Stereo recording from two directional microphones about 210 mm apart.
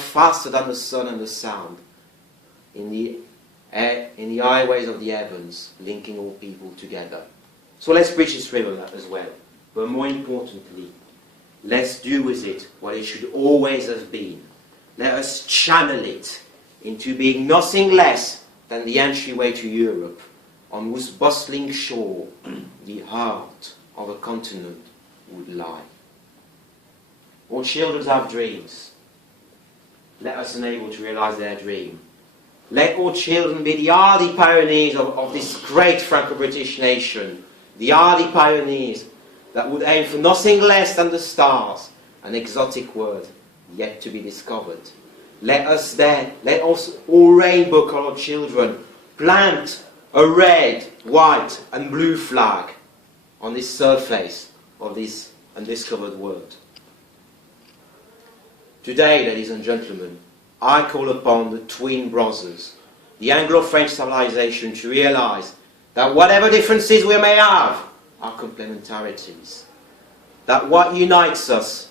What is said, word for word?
faster than the sun and the sound, in the air, in the highways of the heavens, linking all people together. So let's preach this river as well. But more importantly, let's do with it what it should always have been. Let us channel it into being nothing less than the entryway to Europe, on whose bustling shore the heart of a continent would lie. All children have dreams. Let us enable to realize their dream. Let all children be the hardy pioneers of, of this great Franco-British nation, the hardy pioneers that would aim for nothing less than the stars, an exotic word yet to be discovered. Let us then, let us, all rainbow-coloured children, plant a red, white and blue flag on this surface of this undiscovered world. Today, ladies and gentlemen, I call upon the twin brothers, the Anglo-French civilization, to realize that whatever differences we may have are complementarities. That what unites us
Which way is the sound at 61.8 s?
15° right (ahead or behind).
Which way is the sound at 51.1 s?
15° right (ahead or behind).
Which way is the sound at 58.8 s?
15° right (ahead or behind).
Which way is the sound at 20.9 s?
15° right (ahead or behind).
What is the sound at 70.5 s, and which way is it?
A man's voice, 15° right (ahead or behind).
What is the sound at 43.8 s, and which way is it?
A man's voice, 15° right (ahead or behind).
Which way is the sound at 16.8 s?
15° right (ahead or behind).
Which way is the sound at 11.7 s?
15° right (ahead or behind).